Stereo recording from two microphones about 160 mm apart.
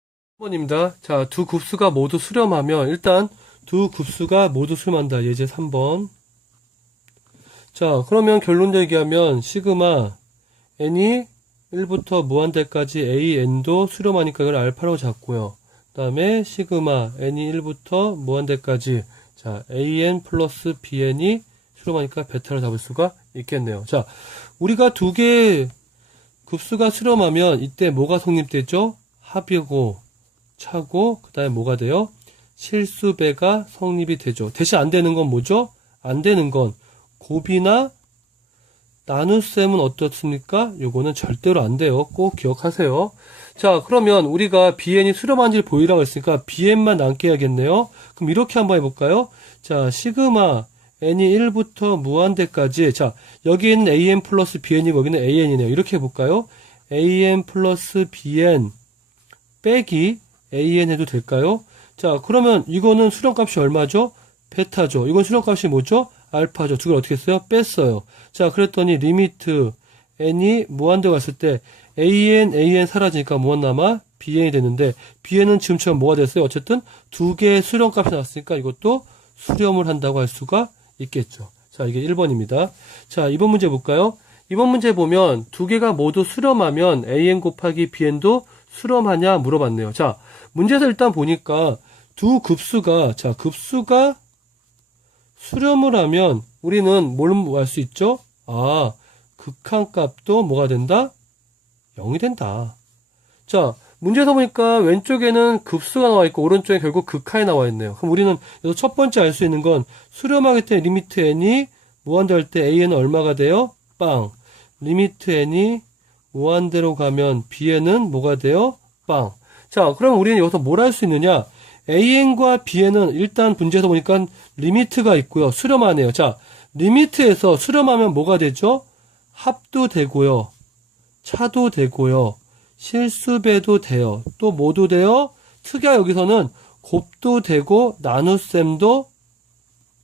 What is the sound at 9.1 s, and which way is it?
Speech, 40° right (ahead or behind).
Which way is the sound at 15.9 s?
40° right (ahead or behind).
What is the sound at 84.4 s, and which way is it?
Speech, 5° right (ahead or behind).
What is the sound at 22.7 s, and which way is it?
Speech, 20° right (ahead or behind).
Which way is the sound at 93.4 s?
50° right (ahead or behind).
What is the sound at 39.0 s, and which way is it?
Speech, 45° right (ahead or behind).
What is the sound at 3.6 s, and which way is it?
Speech, 40° right (ahead or behind).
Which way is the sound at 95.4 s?
50° right (ahead or behind).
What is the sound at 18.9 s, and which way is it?
Speech, 25° right (ahead or behind).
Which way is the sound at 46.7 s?
45° right (ahead or behind).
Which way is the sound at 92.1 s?
50° right (ahead or behind).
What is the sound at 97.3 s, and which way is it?
Speech, 40° right (ahead or behind).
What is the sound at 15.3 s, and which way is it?
Speech, 25° right (ahead or behind).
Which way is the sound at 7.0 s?
45° right (ahead or behind).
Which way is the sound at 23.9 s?
40° right (ahead or behind).